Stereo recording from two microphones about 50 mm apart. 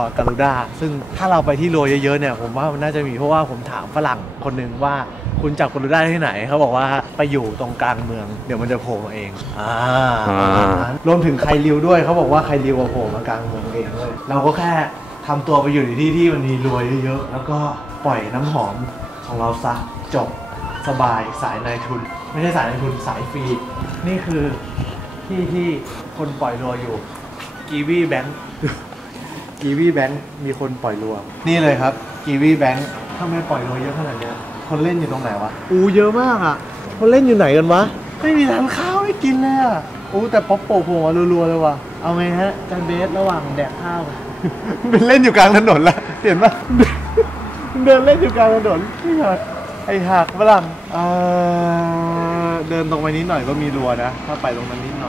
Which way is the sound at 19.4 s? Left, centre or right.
Centre.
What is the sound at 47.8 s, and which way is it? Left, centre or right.
Speech, right.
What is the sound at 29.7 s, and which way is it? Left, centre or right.
Speech, right.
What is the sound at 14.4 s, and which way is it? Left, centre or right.
Speech, centre.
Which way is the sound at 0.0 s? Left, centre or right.
Centre.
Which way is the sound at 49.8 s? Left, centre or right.
Centre.